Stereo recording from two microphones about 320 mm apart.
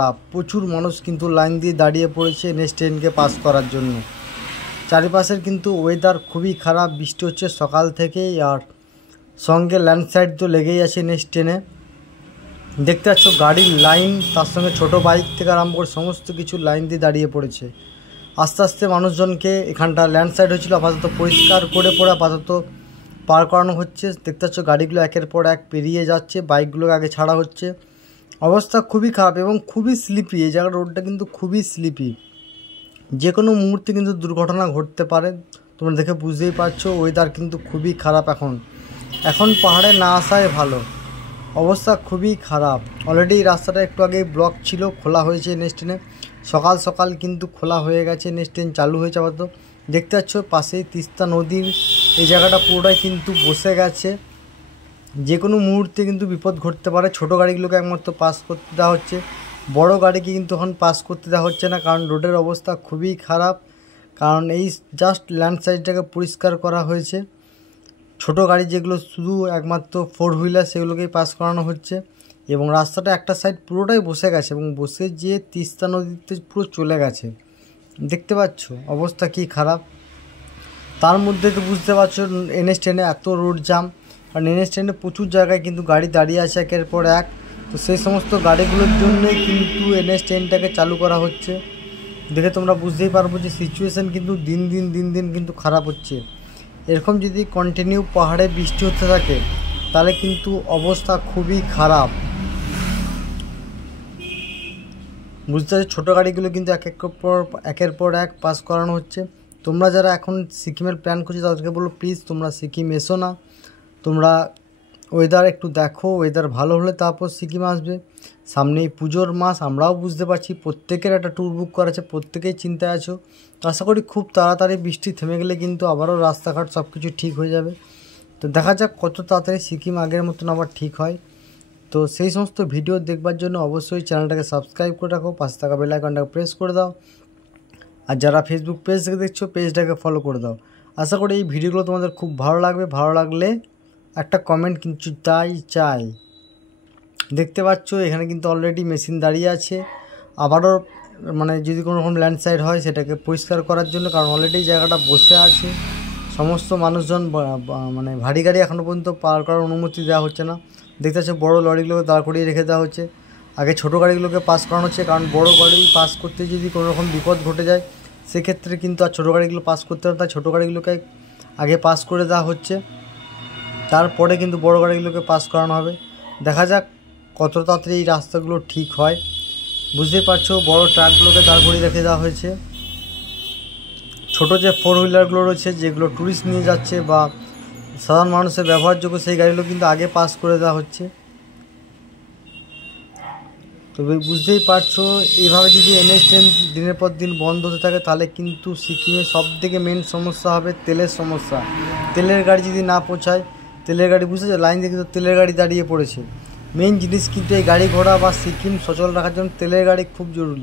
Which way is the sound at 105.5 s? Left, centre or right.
Centre.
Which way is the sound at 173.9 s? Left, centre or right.
Centre.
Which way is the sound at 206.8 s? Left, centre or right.
Centre.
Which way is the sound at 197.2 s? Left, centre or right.
Centre.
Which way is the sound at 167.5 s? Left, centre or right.
Centre.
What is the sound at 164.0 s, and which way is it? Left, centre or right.
Speech, centre.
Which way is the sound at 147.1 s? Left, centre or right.
Centre.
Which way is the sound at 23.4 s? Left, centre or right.
Centre.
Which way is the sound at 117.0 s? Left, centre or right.
Centre.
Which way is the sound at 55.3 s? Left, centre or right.
Centre.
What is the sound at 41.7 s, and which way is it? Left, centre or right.
Speech, centre.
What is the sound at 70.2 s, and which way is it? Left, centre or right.
Speech, centre.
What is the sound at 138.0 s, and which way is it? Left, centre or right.
Speech, centre.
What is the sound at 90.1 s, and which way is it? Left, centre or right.
Speech, centre.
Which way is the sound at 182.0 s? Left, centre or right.
Centre.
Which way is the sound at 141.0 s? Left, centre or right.
Centre.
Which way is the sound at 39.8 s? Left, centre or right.
Centre.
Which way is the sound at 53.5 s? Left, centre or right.
Centre.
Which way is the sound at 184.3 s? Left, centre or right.
Centre.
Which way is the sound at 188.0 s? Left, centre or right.
Centre.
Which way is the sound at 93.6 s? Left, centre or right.
Centre.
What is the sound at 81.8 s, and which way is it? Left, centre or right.
Speech, centre.